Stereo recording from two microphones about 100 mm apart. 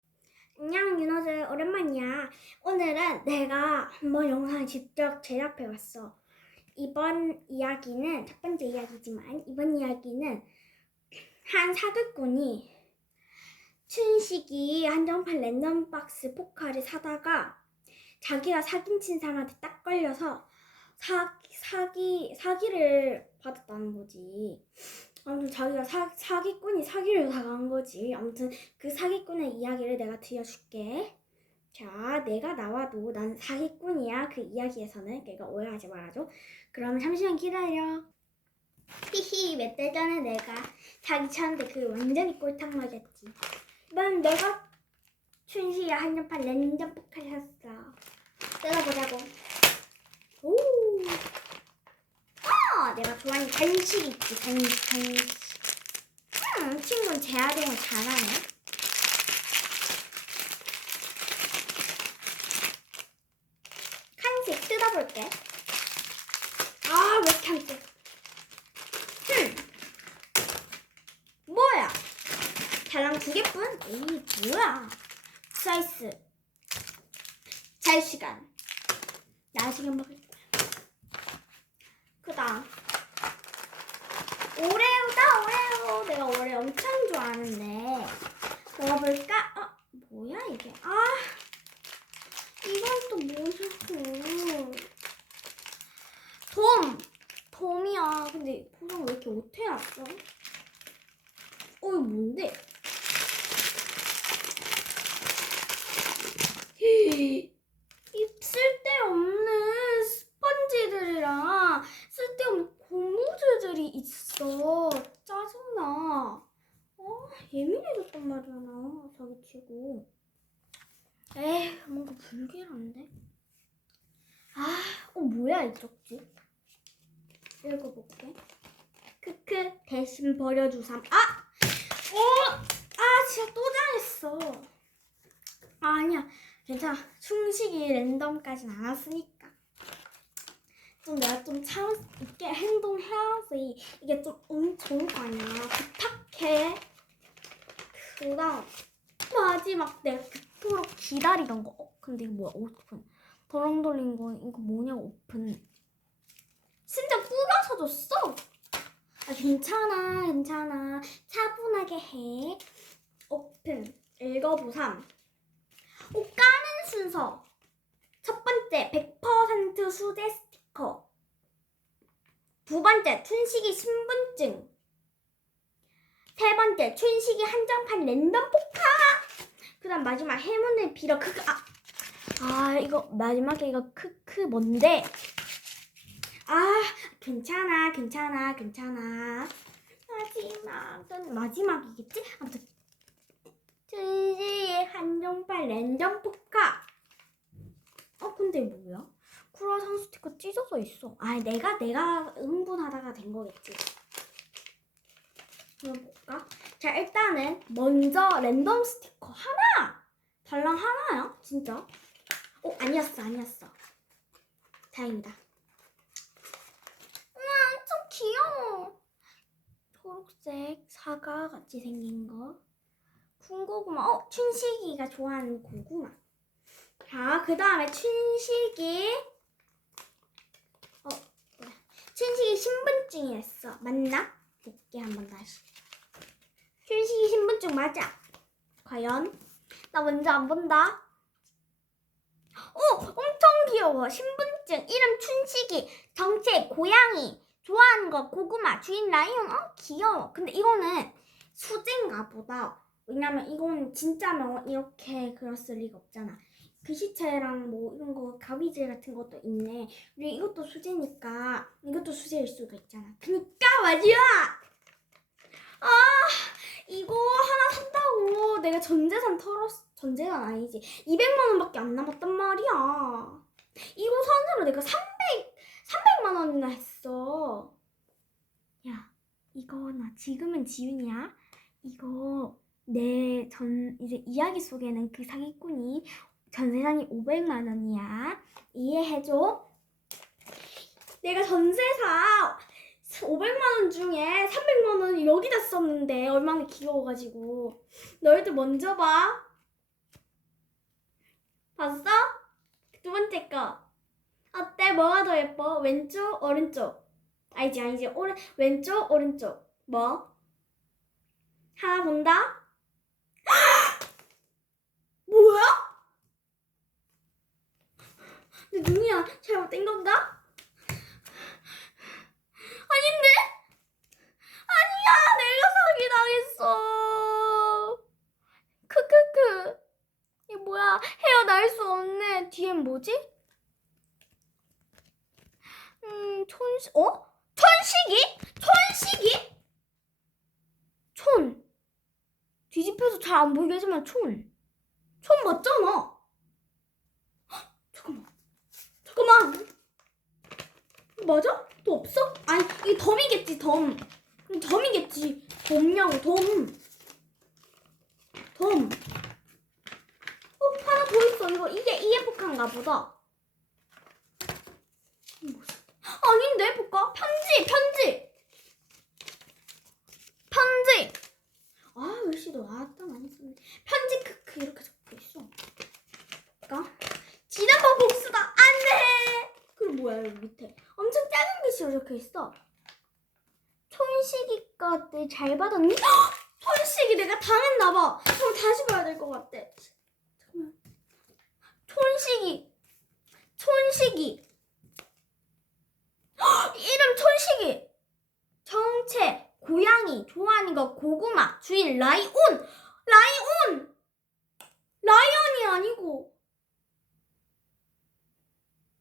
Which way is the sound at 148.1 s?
5° left (ahead or behind).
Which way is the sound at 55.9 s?
20° left (ahead or behind).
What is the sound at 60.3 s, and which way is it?
Crumpling, 5° right (ahead or behind).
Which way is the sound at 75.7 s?
5° left (ahead or behind).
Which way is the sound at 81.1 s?
60° left (ahead or behind).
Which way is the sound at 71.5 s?
5° right (ahead or behind).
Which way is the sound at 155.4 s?
20° left (ahead or behind).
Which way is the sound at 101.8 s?
5° left (ahead or behind).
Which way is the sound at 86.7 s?
20° left (ahead or behind).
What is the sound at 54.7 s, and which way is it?
Speech, 10° left (ahead or behind).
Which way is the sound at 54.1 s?
15° right (ahead or behind).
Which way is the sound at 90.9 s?
Centre (ahead or behind).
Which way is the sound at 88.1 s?
30° left (ahead or behind).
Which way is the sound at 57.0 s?
20° left (ahead or behind).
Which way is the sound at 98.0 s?
15° left (ahead or behind).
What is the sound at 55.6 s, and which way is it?
Crumpling, 25° left (ahead or behind).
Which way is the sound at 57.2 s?
5° left (ahead or behind).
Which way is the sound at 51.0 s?
10° left (ahead or behind).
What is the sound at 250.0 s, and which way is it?
A child's voice, 5° right (ahead or behind).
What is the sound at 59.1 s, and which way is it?
Crumpling, 15° left (ahead or behind).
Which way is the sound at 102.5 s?
5° right (ahead or behind).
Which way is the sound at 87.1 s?
Centre (ahead or behind).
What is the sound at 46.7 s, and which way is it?
Speech, centre (ahead or behind).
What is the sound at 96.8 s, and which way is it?
Babbling, 5° left (ahead or behind).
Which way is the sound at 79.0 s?
50° left (ahead or behind).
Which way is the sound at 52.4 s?
Centre (ahead or behind).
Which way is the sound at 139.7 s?
70° left (ahead or behind).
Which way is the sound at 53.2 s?
5° left (ahead or behind).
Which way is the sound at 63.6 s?
5° left (ahead or behind).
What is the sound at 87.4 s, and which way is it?
A child's voice, 25° left (ahead or behind).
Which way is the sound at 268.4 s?
Centre (ahead or behind).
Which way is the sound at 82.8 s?
35° left (ahead or behind).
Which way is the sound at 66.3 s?
20° left (ahead or behind).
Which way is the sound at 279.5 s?
5° left (ahead or behind).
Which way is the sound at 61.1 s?
15° right (ahead or behind).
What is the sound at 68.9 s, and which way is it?
Crumpling, 5° left (ahead or behind).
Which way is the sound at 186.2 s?
Centre (ahead or behind).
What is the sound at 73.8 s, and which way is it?
A child's voice, 60° left (ahead or behind).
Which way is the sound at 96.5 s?
5° right (ahead or behind).